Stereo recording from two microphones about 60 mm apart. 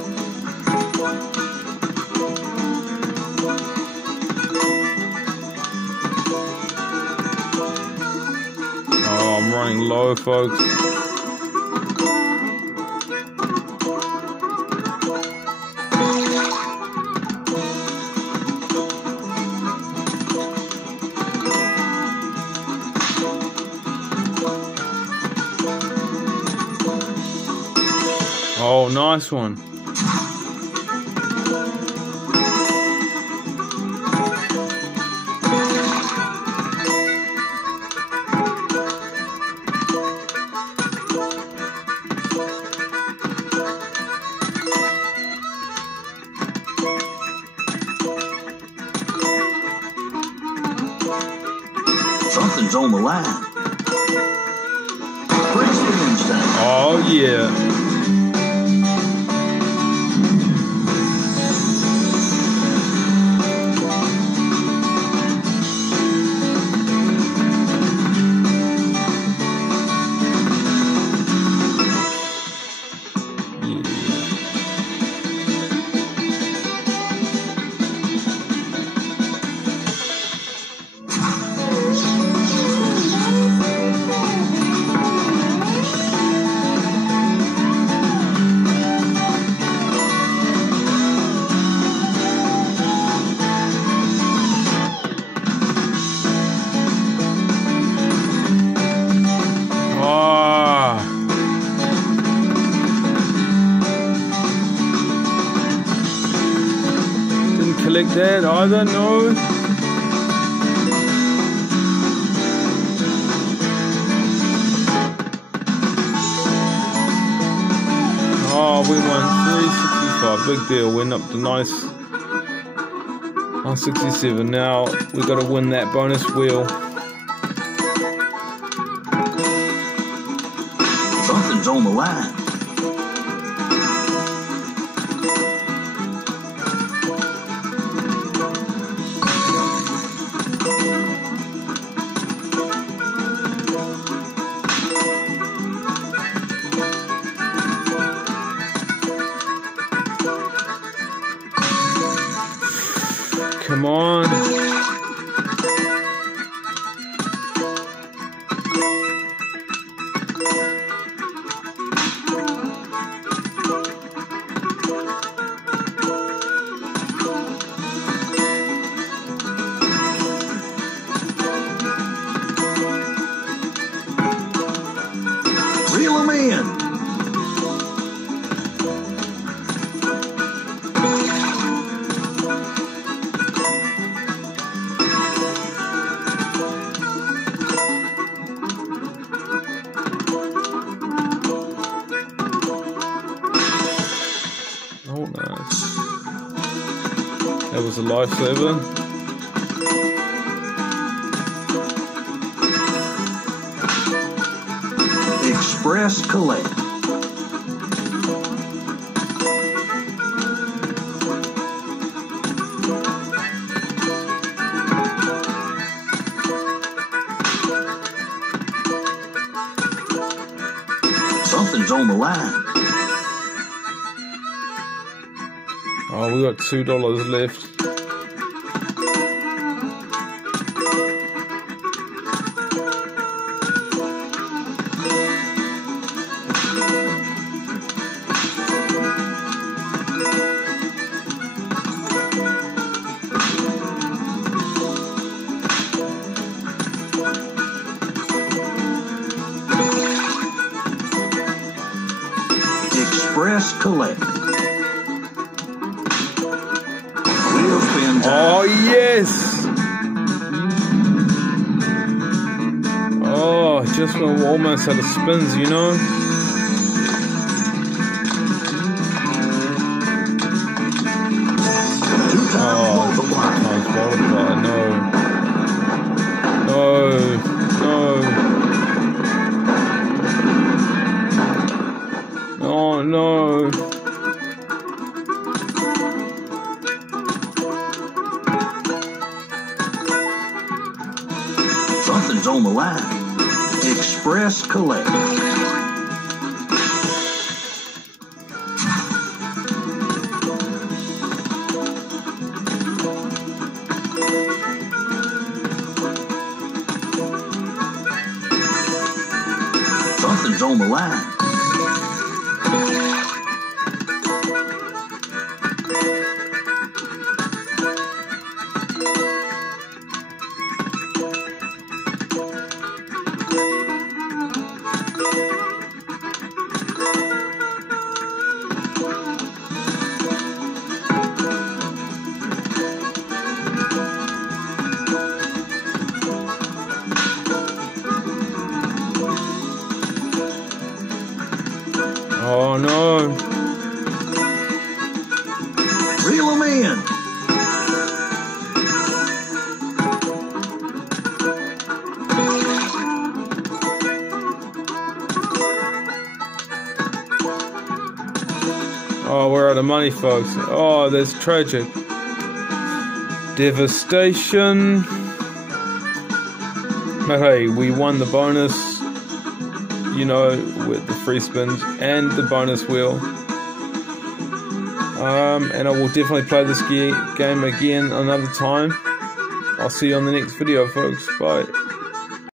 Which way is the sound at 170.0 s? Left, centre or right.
Left.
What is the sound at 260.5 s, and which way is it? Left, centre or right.
Music, left.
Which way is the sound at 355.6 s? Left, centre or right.
Right.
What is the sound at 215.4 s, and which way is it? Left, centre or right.
Music, left.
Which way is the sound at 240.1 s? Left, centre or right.
Right.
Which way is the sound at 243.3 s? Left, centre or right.
Left.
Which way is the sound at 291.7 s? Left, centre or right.
Left.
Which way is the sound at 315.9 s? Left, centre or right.
Left.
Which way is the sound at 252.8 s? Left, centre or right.
Left.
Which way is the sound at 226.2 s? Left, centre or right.
Right.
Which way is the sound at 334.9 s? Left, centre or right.
Left.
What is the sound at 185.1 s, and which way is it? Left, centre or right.
Music, left.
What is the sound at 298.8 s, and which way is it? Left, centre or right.
Music, left.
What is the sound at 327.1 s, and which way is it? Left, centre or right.
Music, left.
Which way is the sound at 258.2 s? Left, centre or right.
Right.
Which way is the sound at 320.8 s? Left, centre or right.
Left.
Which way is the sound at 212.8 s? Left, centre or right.
Left.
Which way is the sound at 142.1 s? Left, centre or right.
Left.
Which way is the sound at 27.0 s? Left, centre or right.
Left.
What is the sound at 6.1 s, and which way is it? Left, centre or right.
Tabla, left.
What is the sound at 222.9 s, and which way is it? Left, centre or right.
Music, left.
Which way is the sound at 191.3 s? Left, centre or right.
Left.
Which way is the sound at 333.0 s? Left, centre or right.
Left.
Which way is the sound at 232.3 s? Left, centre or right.
Left.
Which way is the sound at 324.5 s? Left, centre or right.
Left.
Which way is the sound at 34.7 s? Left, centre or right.
Left.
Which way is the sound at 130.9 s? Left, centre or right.
Left.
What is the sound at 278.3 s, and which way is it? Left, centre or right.
Music, left.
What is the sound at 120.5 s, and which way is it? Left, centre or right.
Speech, right.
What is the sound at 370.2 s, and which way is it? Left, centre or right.
Speech, right.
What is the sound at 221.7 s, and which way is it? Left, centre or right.
Speech, left.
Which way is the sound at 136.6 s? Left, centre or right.
Left.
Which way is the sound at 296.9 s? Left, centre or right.
Left.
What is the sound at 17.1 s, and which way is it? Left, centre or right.
Music, centre.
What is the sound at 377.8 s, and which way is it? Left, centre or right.
Speech, right.